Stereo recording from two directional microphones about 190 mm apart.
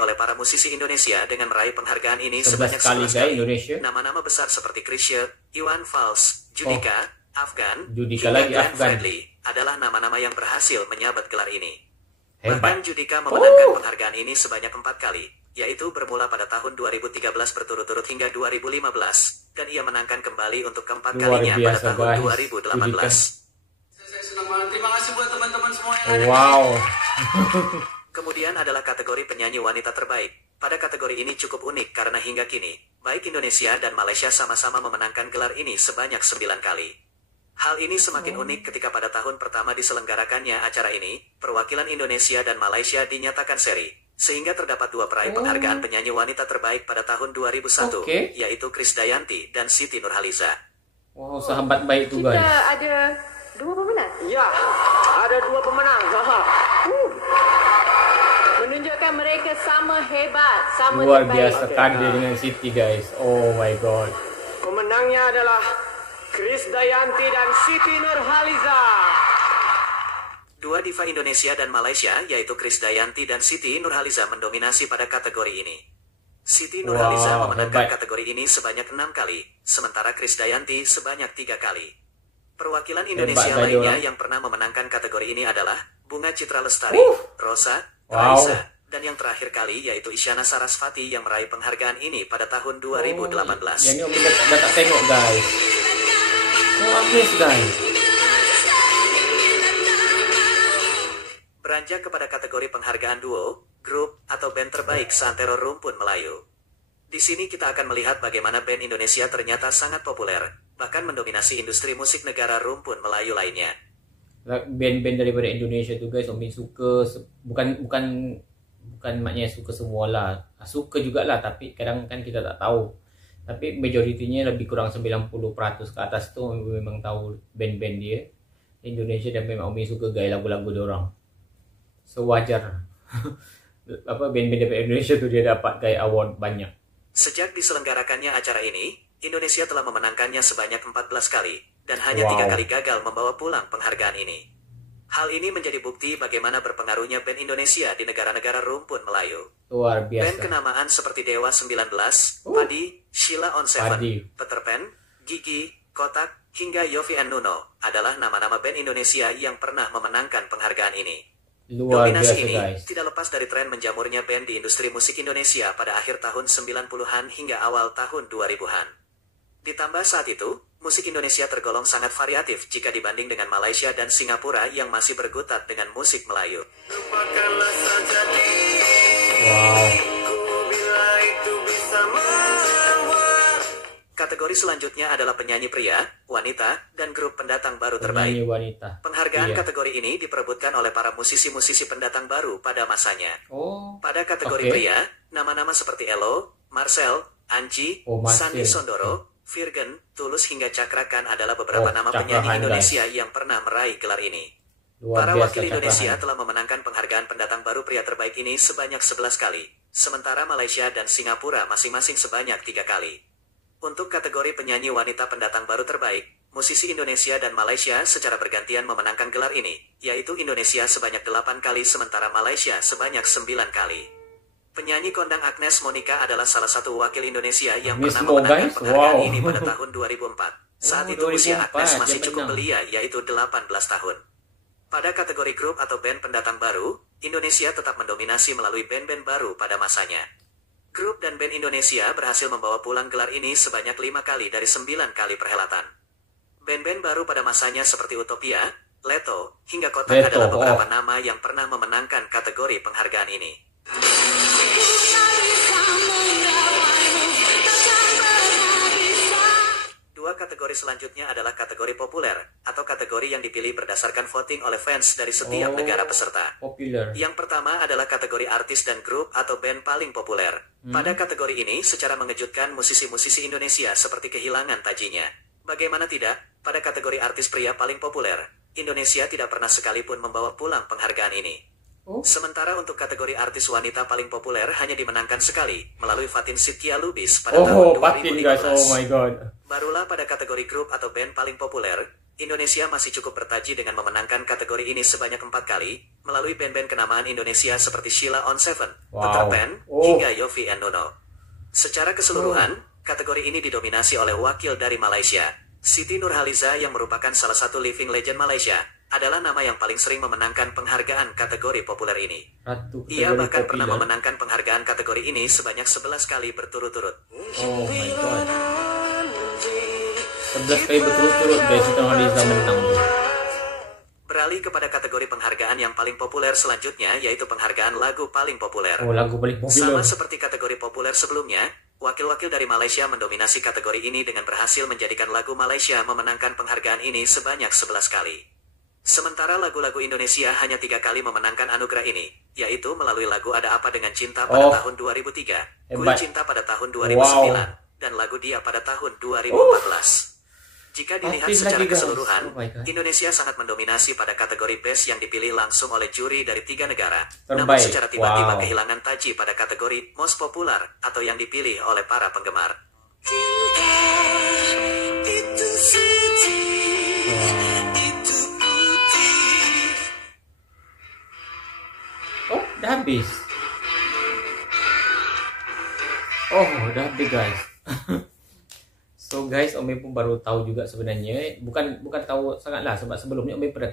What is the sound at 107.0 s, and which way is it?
Speech, 30° left (ahead or behind).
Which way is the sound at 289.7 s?
25° left (ahead or behind).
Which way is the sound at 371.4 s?
25° left (ahead or behind).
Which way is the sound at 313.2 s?
30° left (ahead or behind).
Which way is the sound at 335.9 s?
30° left (ahead or behind).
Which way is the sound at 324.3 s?
30° left (ahead or behind).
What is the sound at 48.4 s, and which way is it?
Speech, 25° left (ahead or behind).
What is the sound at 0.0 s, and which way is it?
Speech, 25° left (ahead or behind).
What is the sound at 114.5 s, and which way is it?
A man's voice, centre (ahead or behind).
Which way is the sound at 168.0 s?
25° left (ahead or behind).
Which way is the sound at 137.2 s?
25° left (ahead or behind).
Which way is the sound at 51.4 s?
Centre (ahead or behind).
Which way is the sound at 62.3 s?
Centre (ahead or behind).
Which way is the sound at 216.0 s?
25° left (ahead or behind).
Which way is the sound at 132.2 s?
5° right (ahead or behind).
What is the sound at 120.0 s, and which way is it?
Speech, centre (ahead or behind).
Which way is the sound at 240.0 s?
25° left (ahead or behind).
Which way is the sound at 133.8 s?
5° right (ahead or behind).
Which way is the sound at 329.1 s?
Centre (ahead or behind).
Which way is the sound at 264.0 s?
25° left (ahead or behind).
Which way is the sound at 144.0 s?
25° left (ahead or behind).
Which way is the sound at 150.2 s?
25° left (ahead or behind).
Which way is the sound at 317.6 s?
25° left (ahead or behind).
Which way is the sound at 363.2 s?
25° left (ahead or behind).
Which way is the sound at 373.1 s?
25° left (ahead or behind).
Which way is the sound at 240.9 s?
30° left (ahead or behind).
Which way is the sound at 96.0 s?
30° left (ahead or behind).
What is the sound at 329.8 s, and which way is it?
Speech, 30° left (ahead or behind).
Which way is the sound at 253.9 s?
25° left (ahead or behind).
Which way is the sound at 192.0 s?
25° left (ahead or behind).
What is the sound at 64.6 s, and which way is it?
Speech, 30° left (ahead or behind).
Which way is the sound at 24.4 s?
25° left (ahead or behind).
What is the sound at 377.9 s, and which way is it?
Speech, centre (ahead or behind).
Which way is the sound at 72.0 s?
25° left (ahead or behind).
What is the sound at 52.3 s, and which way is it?
A man's voice, 25° left (ahead or behind).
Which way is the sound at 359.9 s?
25° left (ahead or behind).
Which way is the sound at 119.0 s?
Centre (ahead or behind).